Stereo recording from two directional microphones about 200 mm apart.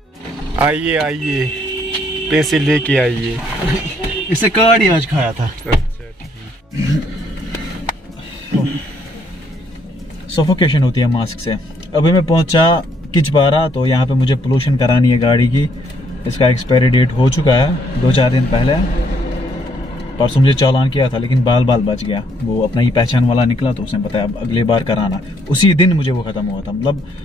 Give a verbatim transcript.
आइए आइए, पैसे लेके आइए। इसे कार्ड ही आज खाया था। सफोकेशन होती है मास्क से। अभी मैं पहुंचा किचपारा, तो यहाँ पे मुझे पोल्यूशन करानी है गाड़ी की। इसका एक्सपायरी डेट हो चुका है दो चार दिन पहले। परसों मुझे चालान किया था, लेकिन बाल बाल बच गया। वो अपना ही पहचान वाला निकला, तो उसने बताया अब अगले बार कराना। उसी दिन मुझे वो खत्म हुआ था। मतलब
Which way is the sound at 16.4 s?
25° left (ahead or behind).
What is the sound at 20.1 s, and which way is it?
Speech, 25° left (ahead or behind).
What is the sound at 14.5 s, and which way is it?
Speech, 20° left (ahead or behind).